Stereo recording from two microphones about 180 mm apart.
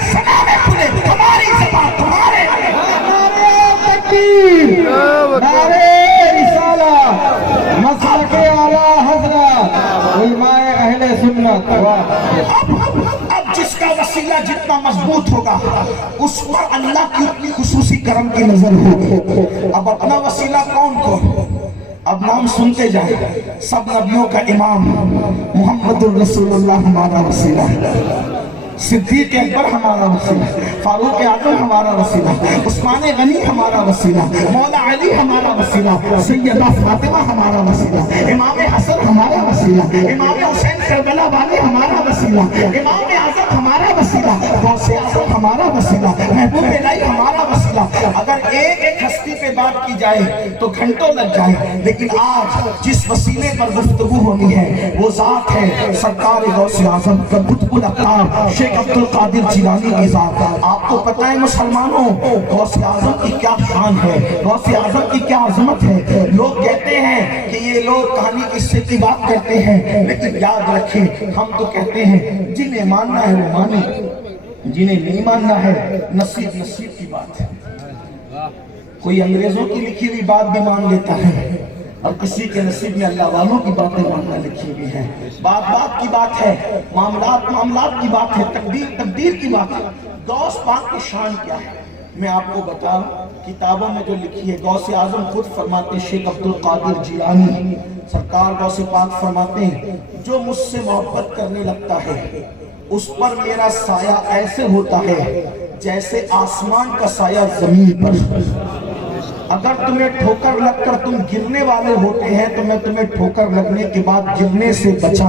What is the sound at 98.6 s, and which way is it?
A man's voice, 40° right (ahead or behind).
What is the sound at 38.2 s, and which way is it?
Speech, 60° right (ahead or behind).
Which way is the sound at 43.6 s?
60° right (ahead or behind).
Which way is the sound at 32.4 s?
60° right (ahead or behind).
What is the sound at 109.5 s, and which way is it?
A man's voice, 50° right (ahead or behind).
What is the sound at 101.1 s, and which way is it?
A man's voice, 55° right (ahead or behind).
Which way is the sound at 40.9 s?
55° right (ahead or behind).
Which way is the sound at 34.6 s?
55° right (ahead or behind).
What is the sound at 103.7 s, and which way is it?
A man's voice, 55° right (ahead or behind).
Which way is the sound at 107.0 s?
60° right (ahead or behind).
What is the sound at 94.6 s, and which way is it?
A man's voice, 55° right (ahead or behind).